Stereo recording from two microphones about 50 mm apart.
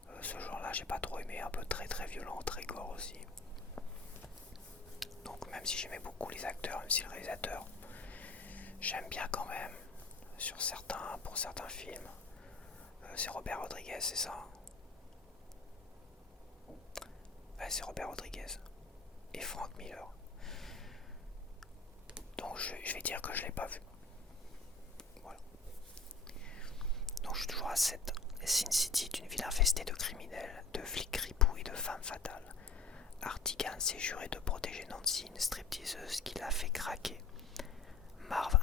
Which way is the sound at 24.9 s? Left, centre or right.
Centre.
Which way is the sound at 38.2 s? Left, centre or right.
Centre.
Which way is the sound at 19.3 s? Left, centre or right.
Centre.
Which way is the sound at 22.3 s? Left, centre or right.
Centre.